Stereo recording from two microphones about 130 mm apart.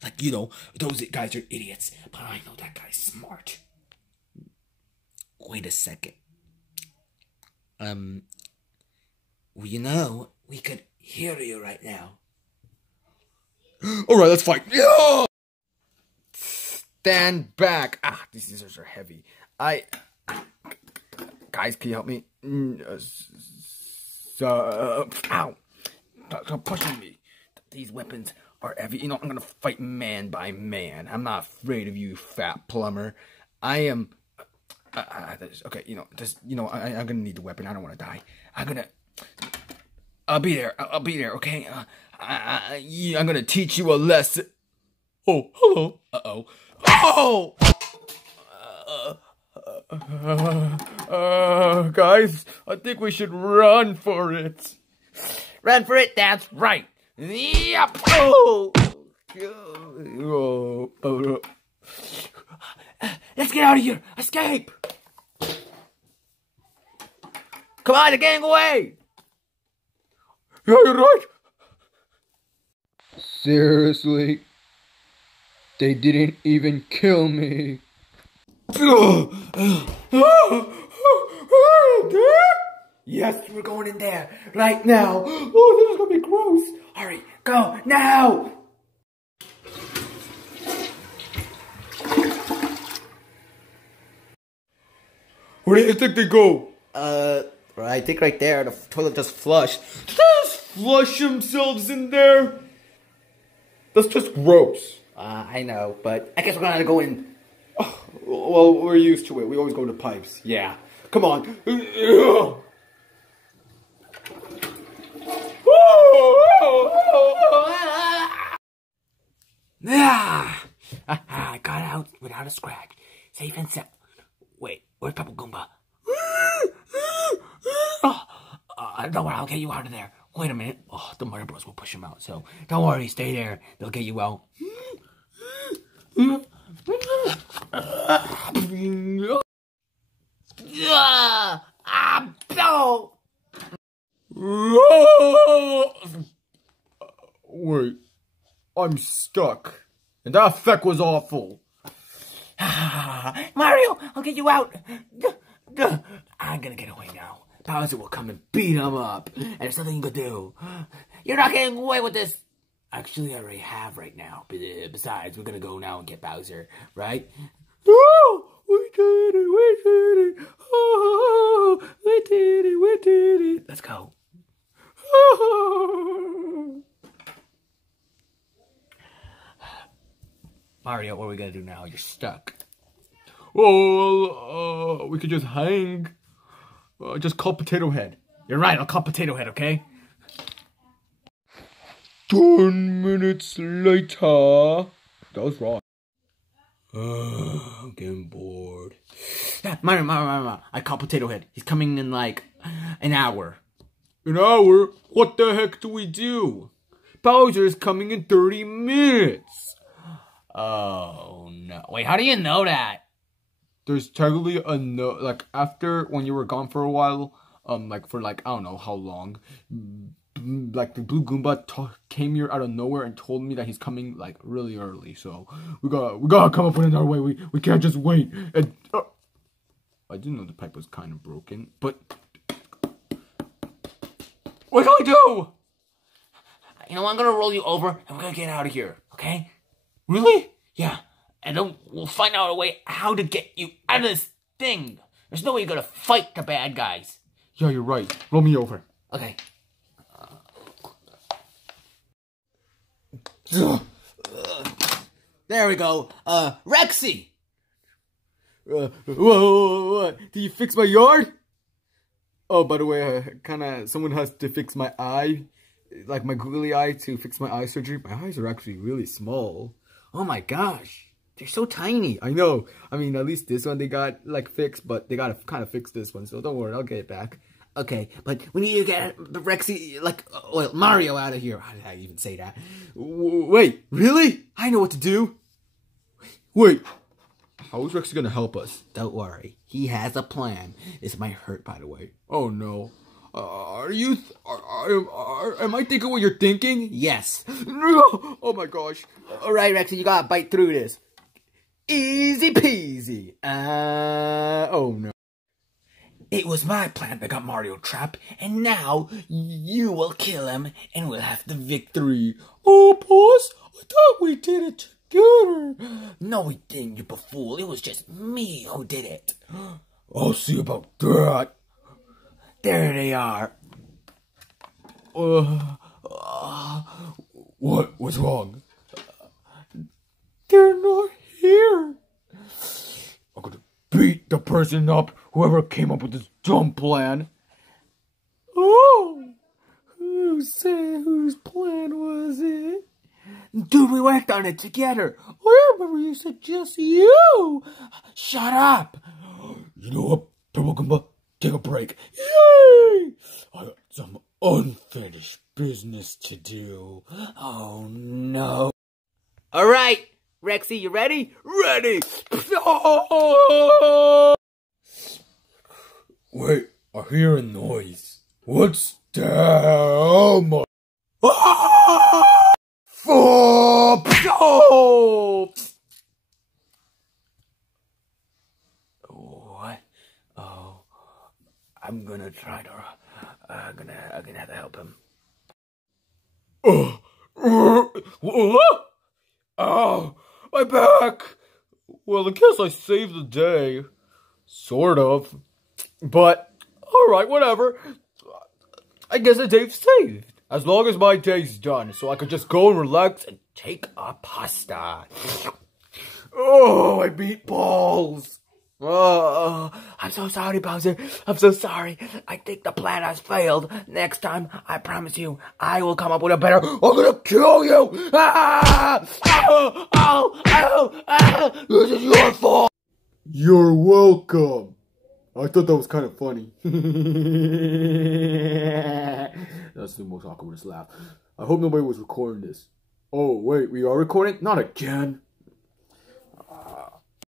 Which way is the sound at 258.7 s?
35° right (ahead or behind).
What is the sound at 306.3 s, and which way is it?
Speech, 20° right (ahead or behind).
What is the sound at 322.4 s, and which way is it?
Speech, 20° right (ahead or behind).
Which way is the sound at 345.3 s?
30° right (ahead or behind).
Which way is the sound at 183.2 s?
Centre (ahead or behind).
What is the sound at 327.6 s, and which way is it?
Speech, 30° right (ahead or behind).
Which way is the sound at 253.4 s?
40° right (ahead or behind).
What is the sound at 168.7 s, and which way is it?
Humming, 5° right (ahead or behind).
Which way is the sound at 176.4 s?
15° right (ahead or behind).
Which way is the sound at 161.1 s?
15° right (ahead or behind).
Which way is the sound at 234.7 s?
Centre (ahead or behind).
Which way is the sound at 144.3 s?
15° right (ahead or behind).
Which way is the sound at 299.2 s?
25° right (ahead or behind).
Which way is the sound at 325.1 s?
15° right (ahead or behind).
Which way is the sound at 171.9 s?
10° right (ahead or behind).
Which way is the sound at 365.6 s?
20° right (ahead or behind).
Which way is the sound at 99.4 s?
Centre (ahead or behind).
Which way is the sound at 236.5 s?
10° right (ahead or behind).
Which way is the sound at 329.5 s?
35° right (ahead or behind).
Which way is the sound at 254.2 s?
30° right (ahead or behind).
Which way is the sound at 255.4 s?
35° right (ahead or behind).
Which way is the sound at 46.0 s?
Centre (ahead or behind).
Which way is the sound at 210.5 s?
15° right (ahead or behind).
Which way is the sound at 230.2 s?
5° left (ahead or behind).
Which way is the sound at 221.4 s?
Centre (ahead or behind).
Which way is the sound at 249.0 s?
30° right (ahead or behind).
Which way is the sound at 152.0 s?
20° right (ahead or behind).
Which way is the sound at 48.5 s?
10° right (ahead or behind).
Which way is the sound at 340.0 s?
25° right (ahead or behind).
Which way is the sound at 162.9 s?
30° right (ahead or behind).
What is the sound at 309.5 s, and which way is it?
Speech, 55° right (ahead or behind).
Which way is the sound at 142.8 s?
20° right (ahead or behind).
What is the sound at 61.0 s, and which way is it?
Speech, 10° right (ahead or behind).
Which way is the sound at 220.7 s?
25° right (ahead or behind).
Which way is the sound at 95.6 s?
5° right (ahead or behind).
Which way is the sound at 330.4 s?
25° right (ahead or behind).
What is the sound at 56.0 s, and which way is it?
Speech, 15° right (ahead or behind).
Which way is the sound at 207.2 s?
15° right (ahead or behind).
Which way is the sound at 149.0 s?
25° right (ahead or behind).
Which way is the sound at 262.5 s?
35° right (ahead or behind).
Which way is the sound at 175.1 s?
15° right (ahead or behind).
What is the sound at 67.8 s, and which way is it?
Speech, 15° right (ahead or behind).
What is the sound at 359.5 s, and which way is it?
Speech, 10° right (ahead or behind).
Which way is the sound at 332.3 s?
30° right (ahead or behind).